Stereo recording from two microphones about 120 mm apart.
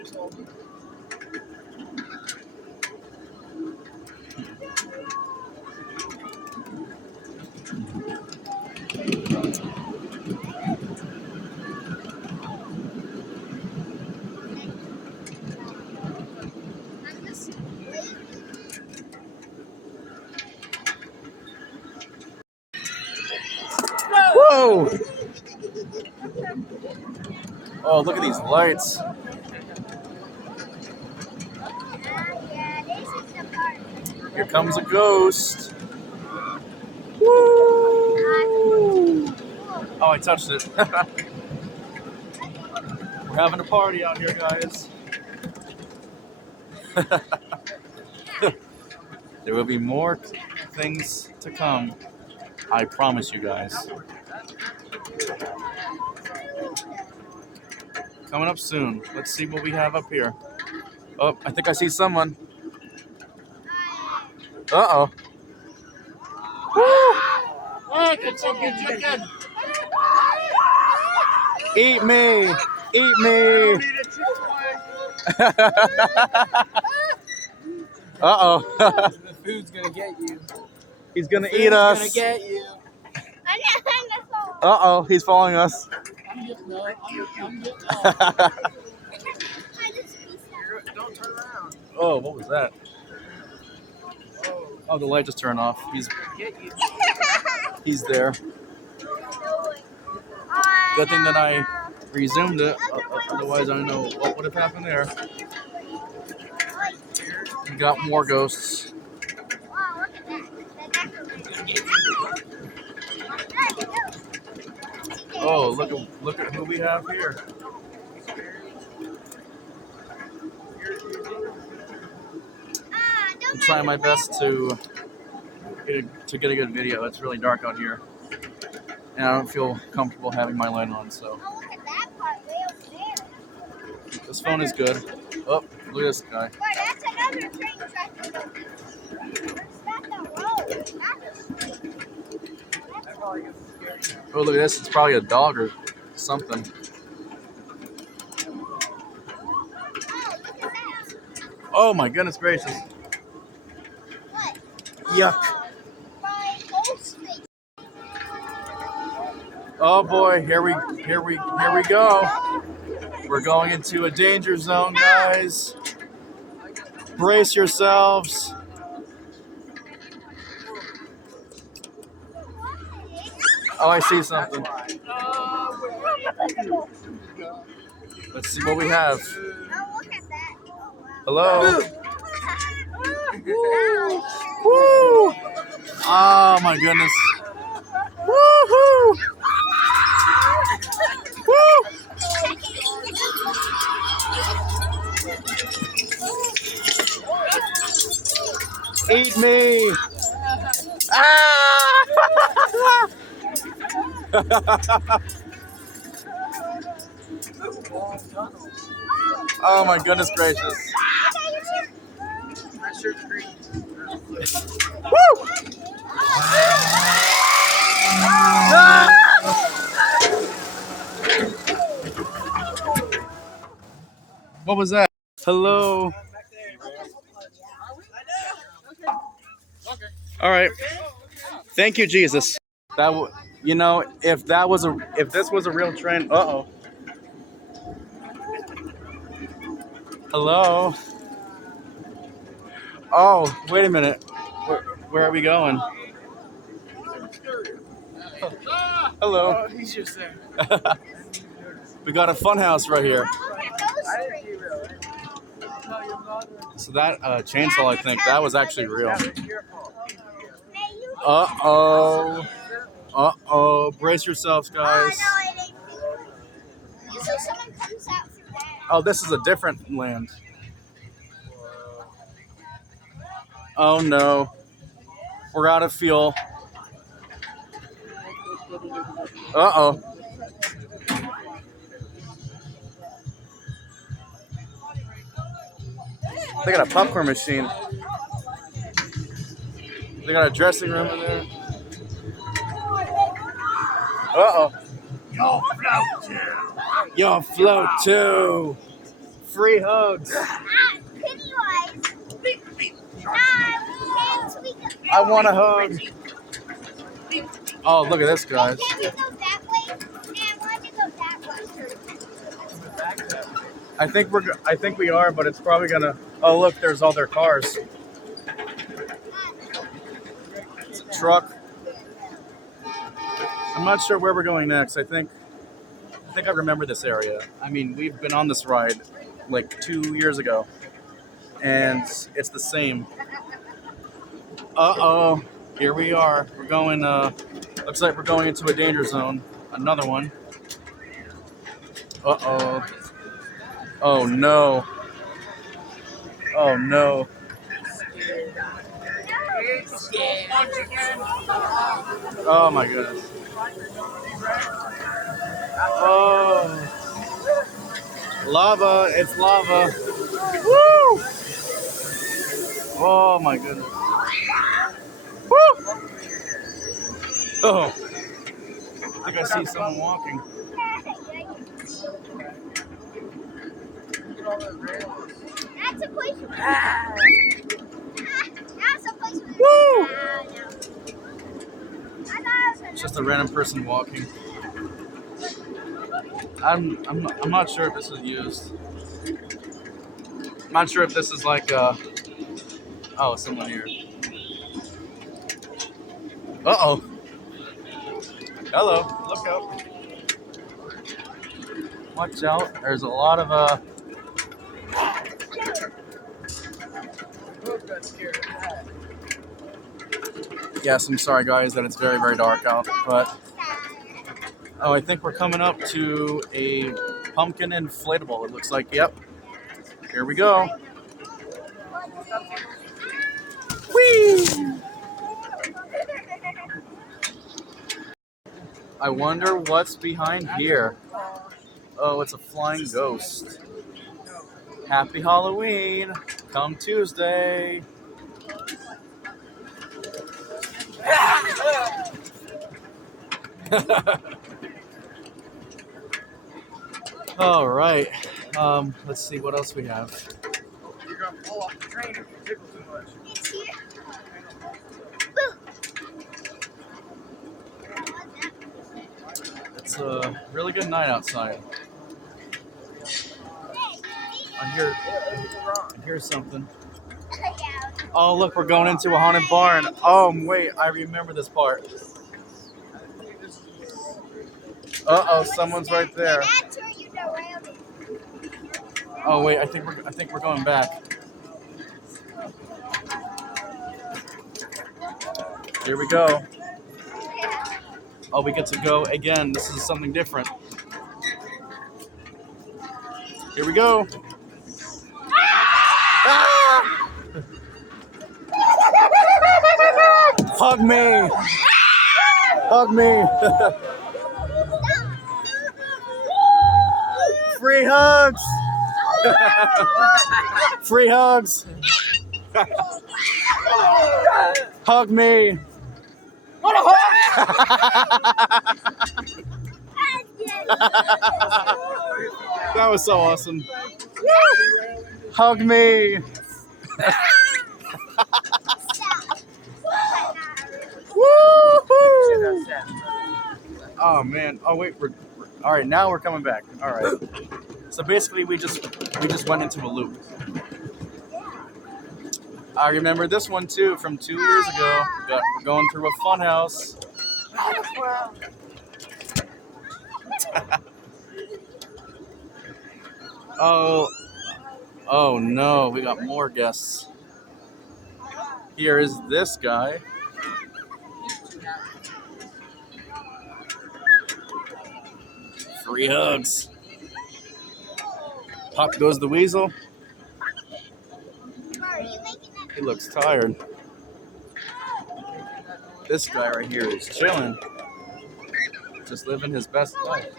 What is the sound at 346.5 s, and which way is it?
Speech, 20° right (ahead or behind).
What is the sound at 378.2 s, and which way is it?
Children playing, centre (ahead or behind).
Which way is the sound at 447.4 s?
55° right (ahead or behind).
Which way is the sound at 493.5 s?
60° right (ahead or behind).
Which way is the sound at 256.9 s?
90° right.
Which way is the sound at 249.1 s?
40° right (ahead or behind).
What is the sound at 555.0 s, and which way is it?
Speech, 70° right (ahead or behind).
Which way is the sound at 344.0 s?
40° right (ahead or behind).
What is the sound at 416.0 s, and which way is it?
Speech, 40° right (ahead or behind).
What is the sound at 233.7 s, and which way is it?
Speech, 35° right (ahead or behind).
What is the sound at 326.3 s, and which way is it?
Speech, 45° right (ahead or behind).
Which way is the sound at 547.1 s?
15° right (ahead or behind).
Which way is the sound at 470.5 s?
35° right (ahead or behind).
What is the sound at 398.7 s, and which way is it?
Music, 40° left (ahead or behind).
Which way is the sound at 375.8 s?
15° right (ahead or behind).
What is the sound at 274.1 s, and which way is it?
Speech, 40° right (ahead or behind).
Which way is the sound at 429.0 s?
35° right (ahead or behind).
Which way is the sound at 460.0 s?
50° right (ahead or behind).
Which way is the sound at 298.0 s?
45° right (ahead or behind).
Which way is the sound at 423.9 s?
40° right (ahead or behind).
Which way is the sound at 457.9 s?
10° right (ahead or behind).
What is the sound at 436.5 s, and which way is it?
Speech, 40° right (ahead or behind).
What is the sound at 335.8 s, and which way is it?
Speech, 70° right (ahead or behind).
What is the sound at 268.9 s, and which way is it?
Speech, 30° right (ahead or behind).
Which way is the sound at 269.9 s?
50° right (ahead or behind).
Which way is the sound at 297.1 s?
70° right (ahead or behind).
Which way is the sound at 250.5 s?
50° right (ahead or behind).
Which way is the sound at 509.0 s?
35° left (ahead or behind).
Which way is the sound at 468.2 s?
90° right.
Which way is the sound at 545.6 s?
50° right (ahead or behind).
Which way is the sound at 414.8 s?
45° right (ahead or behind).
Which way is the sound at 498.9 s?
60° right (ahead or behind).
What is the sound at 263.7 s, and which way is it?
Speech, 70° right (ahead or behind).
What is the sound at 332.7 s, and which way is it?
Speech, 55° right (ahead or behind).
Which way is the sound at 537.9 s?
40° right (ahead or behind).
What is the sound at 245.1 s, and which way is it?
Speech, 90° right.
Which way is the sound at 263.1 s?
45° right (ahead or behind).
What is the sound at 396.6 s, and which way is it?
A man's voice, 25° left (ahead or behind).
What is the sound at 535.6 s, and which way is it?
Speech, 50° right (ahead or behind).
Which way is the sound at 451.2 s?
5° right (ahead or behind).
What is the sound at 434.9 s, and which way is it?
Speech, 35° right (ahead or behind).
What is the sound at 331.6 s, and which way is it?
Speech, 25° right (ahead or behind).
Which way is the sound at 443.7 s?
50° right (ahead or behind).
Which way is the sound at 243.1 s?
35° right (ahead or behind).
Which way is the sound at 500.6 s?
50° right (ahead or behind).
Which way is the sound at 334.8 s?
90° right.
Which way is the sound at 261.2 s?
55° right (ahead or behind).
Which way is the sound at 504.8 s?
30° left (ahead or behind).